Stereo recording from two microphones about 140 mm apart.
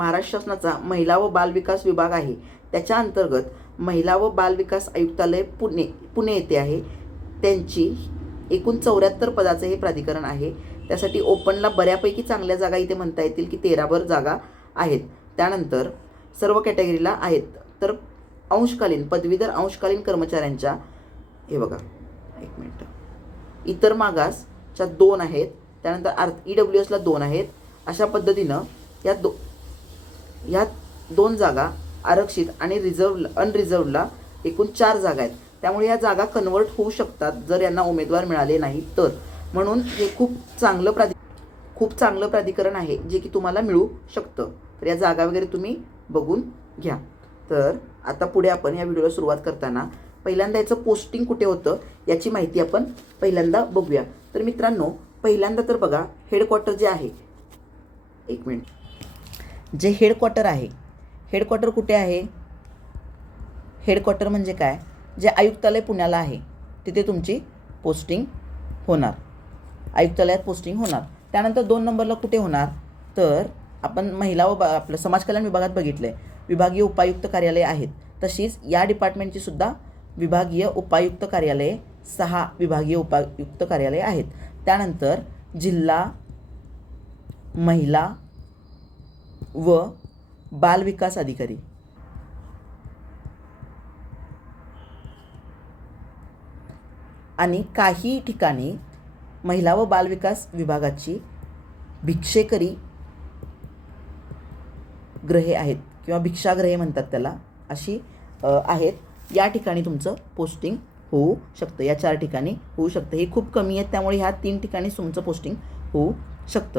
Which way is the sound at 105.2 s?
15° right (ahead or behind).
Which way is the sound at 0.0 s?
10° right (ahead or behind).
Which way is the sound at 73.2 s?
15° right (ahead or behind).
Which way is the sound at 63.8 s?
10° right (ahead or behind).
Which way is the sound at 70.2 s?
10° right (ahead or behind).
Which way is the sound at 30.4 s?
10° right (ahead or behind).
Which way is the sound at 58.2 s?
10° right (ahead or behind).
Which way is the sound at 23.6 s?
10° right (ahead or behind).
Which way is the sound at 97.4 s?
15° right (ahead or behind).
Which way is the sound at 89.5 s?
10° right (ahead or behind).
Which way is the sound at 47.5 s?
15° right (ahead or behind).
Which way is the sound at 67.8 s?
35° right (ahead or behind).